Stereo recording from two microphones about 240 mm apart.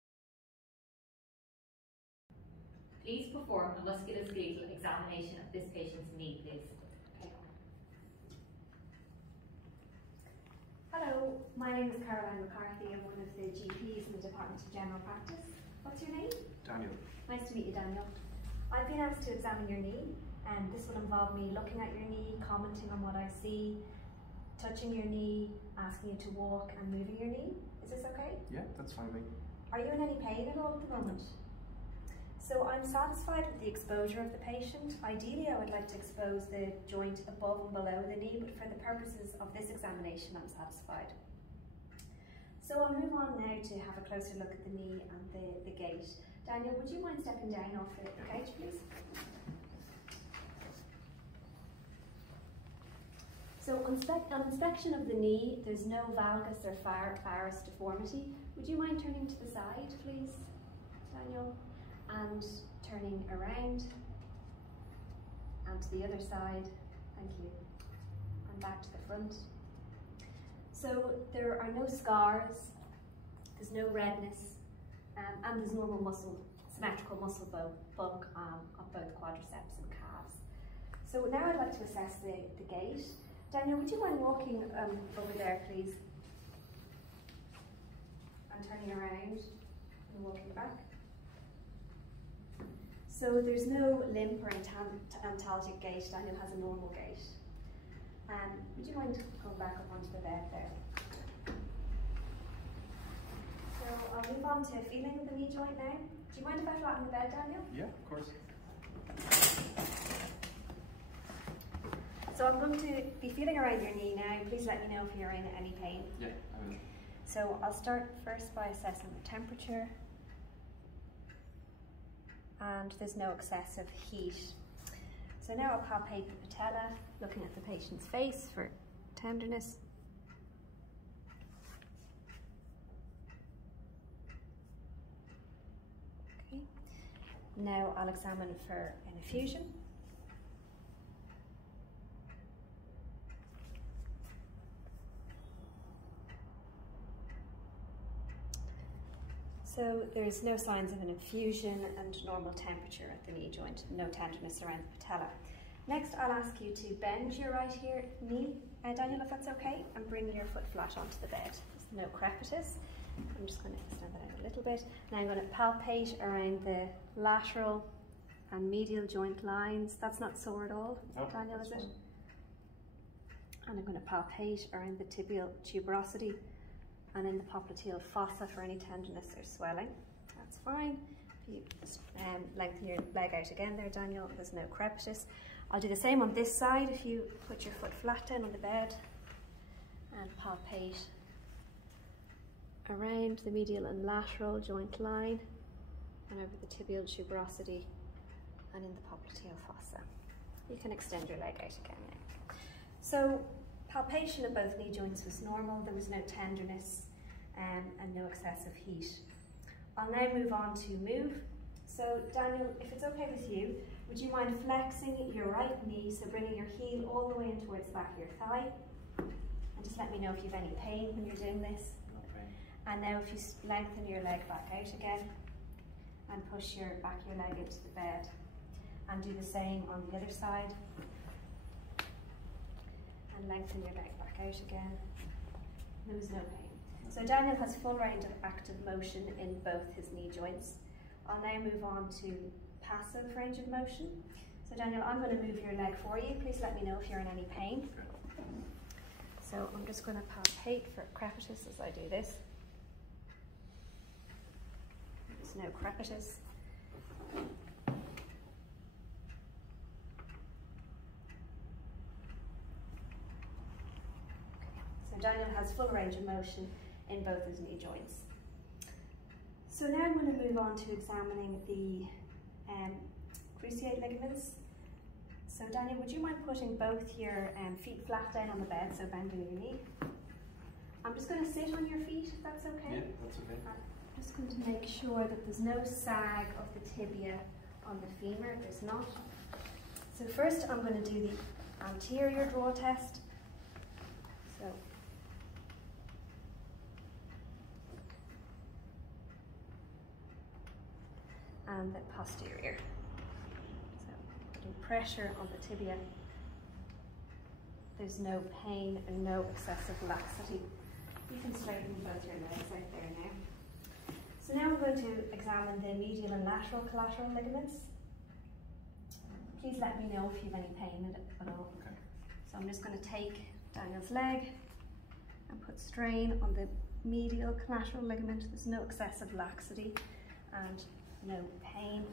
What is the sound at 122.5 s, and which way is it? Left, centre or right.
A woman's voice, centre.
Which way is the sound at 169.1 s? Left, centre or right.
Centre.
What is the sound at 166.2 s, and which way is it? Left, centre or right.
A woman's voice, centre.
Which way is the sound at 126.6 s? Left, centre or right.
Right.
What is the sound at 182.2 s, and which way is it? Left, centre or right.
A woman's voice, centre.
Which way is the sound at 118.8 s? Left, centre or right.
Centre.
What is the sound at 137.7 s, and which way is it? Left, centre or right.
A woman's voice, centre.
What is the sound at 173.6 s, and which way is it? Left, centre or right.
A woman's voice, centre.